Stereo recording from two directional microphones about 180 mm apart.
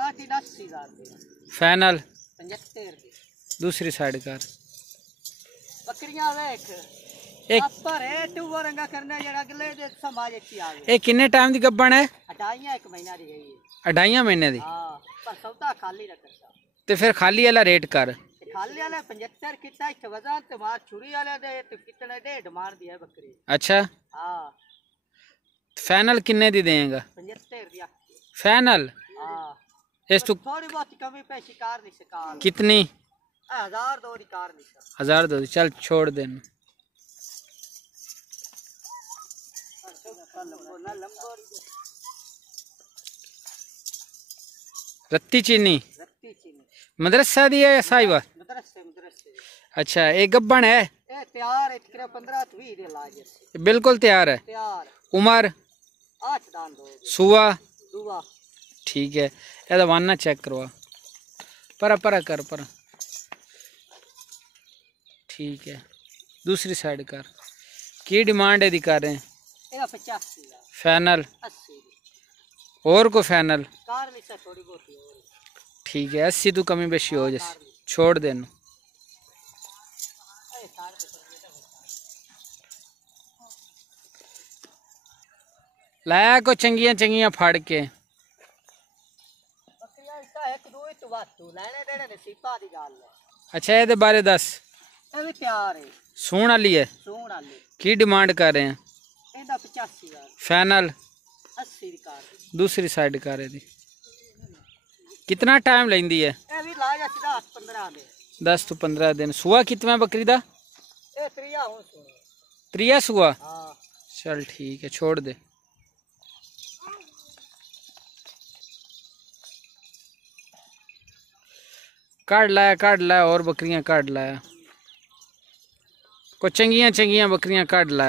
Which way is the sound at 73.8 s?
15° left (ahead or behind).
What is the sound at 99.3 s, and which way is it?
Speech, 15° left (ahead or behind).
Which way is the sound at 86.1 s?
5° right (ahead or behind).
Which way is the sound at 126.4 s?
5° right (ahead or behind).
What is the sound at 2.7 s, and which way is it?
Speech, 25° left (ahead or behind).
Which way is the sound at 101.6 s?
25° left (ahead or behind).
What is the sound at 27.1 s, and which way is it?
Speech, 15° left (ahead or behind).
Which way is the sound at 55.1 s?
5° right (ahead or behind).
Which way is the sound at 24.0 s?
15° left (ahead or behind).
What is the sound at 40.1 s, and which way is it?
Horse, 15° left (ahead or behind).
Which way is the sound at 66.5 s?
5° right (ahead or behind).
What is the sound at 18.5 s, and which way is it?
Speech, 15° left (ahead or behind).